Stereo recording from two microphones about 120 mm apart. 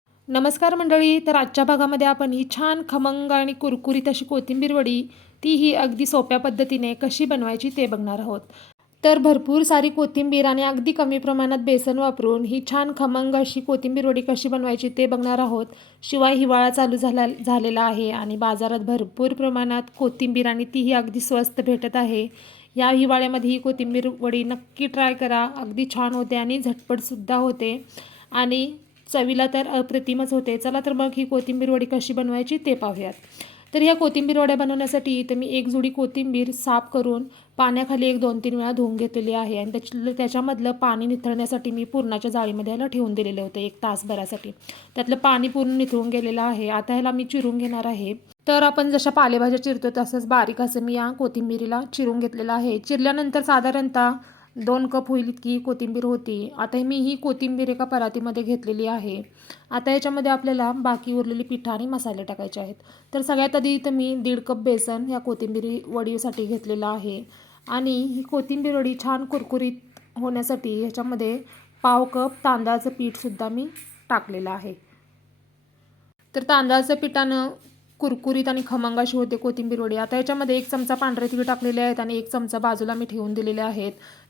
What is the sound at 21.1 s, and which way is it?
A woman's voice, 60° left (ahead or behind).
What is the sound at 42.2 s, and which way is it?
Speech, 55° left (ahead or behind).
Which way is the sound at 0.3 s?
70° left (ahead or behind).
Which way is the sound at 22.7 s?
55° left (ahead or behind).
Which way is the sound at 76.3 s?
35° left (ahead or behind).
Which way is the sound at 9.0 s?
45° left (ahead or behind).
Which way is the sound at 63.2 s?
35° left (ahead or behind).